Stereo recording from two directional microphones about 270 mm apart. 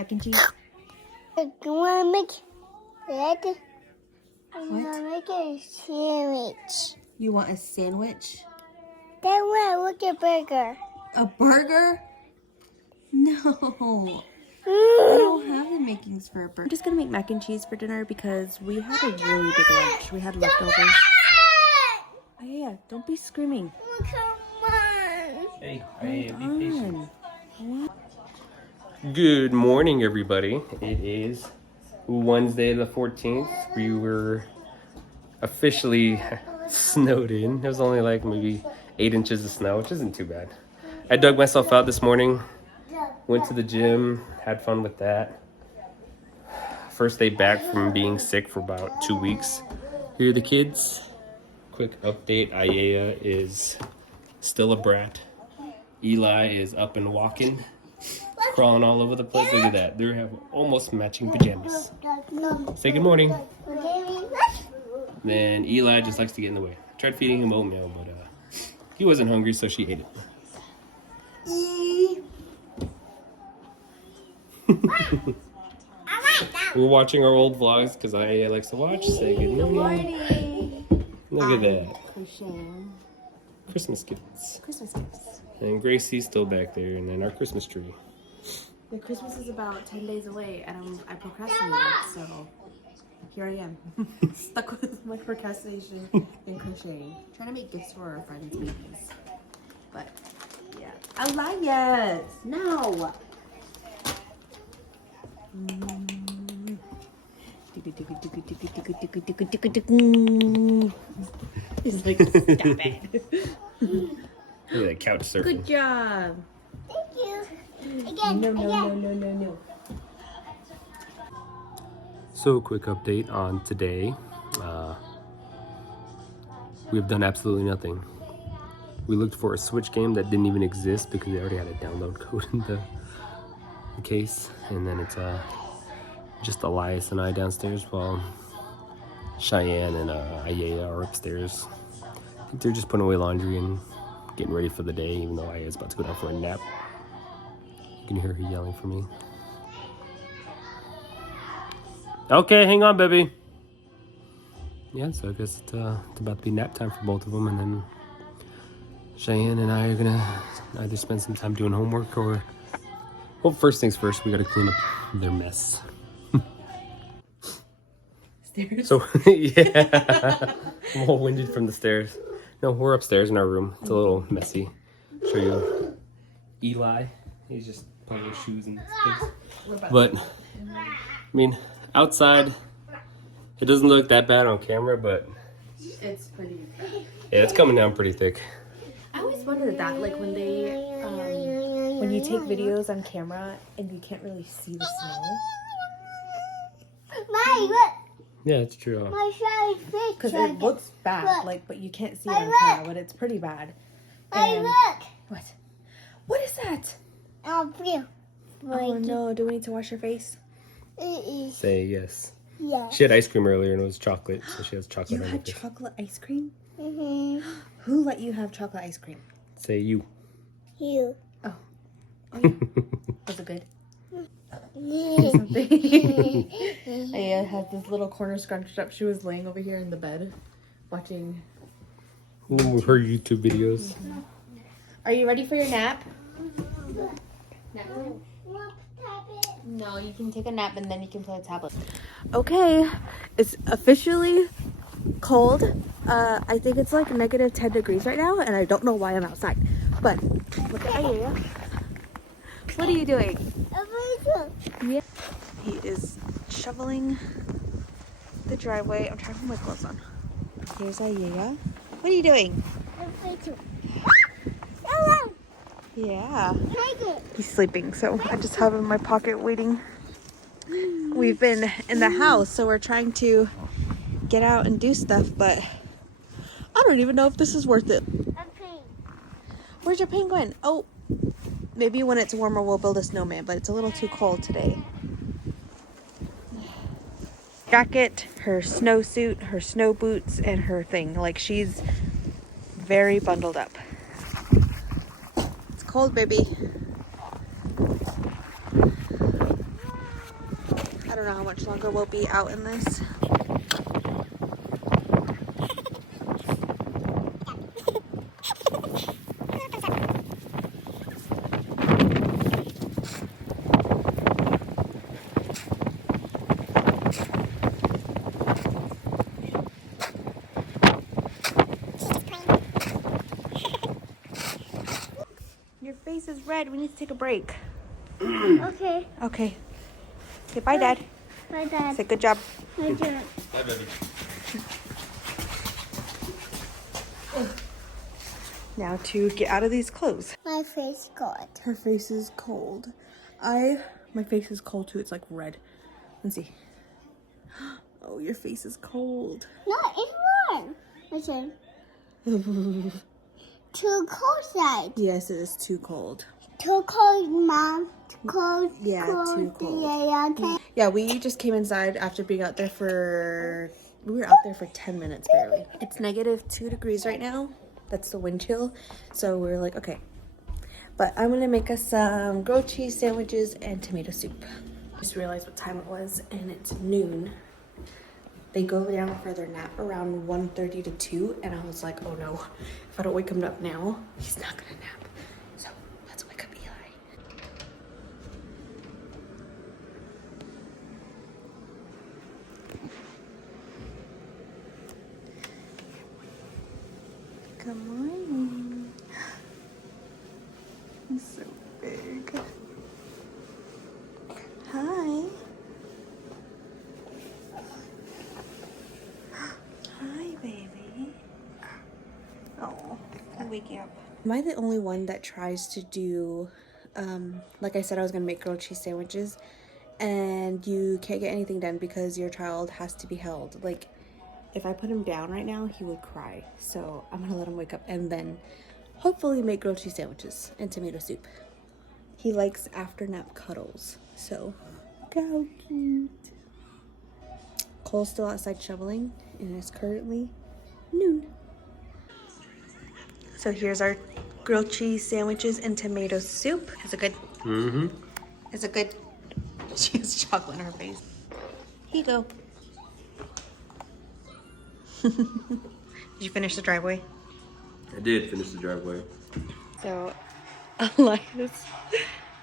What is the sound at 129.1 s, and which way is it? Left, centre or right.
Speech, centre.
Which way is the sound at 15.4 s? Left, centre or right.
Left.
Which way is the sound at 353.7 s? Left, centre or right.
Centre.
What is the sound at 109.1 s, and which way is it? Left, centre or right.
Speech, left.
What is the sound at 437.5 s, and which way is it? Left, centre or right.
Speech, centre.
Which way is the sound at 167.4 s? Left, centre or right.
Centre.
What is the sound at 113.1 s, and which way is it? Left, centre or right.
Speech, left.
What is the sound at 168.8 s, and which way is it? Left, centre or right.
A man's voice, centre.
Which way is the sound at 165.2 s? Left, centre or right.
Right.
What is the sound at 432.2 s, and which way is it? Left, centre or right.
A child's voice, centre.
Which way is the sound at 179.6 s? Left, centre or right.
Right.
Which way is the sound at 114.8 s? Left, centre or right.
Right.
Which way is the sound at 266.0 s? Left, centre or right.
Right.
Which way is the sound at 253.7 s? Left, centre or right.
Centre.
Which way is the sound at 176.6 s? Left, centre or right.
Right.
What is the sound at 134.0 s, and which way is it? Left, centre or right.
Speech, centre.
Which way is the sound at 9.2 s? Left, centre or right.
Centre.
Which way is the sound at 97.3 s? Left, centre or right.
Centre.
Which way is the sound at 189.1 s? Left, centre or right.
Right.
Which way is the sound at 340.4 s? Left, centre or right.
Centre.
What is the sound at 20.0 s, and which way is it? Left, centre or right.
Speech, centre.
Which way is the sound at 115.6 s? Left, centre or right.
Left.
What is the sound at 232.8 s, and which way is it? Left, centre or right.
Speech, left.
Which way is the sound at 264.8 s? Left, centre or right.
Centre.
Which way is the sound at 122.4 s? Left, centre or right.
Centre.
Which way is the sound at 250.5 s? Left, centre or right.
Right.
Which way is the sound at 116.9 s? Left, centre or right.
Centre.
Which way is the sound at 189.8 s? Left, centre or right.
Centre.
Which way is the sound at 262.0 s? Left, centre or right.
Right.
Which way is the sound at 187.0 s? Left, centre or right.
Right.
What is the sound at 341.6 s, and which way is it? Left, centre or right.
A woman's voice, centre.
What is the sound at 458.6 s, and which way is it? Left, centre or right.
A woman's voice, centre.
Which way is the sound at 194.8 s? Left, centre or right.
Centre.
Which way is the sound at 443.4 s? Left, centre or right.
Centre.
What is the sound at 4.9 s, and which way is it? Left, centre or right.
A child's voice, centre.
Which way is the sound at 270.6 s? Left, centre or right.
Centre.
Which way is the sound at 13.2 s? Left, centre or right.
Left.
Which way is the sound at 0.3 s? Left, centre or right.
Centre.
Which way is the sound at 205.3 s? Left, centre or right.
Centre.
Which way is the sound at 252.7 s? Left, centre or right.
Centre.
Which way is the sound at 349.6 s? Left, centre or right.
Centre.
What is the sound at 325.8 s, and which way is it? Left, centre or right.
A woman's voice, centre.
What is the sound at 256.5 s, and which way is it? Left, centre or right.
Speech, centre.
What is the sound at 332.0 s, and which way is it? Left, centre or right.
A woman's voice, centre.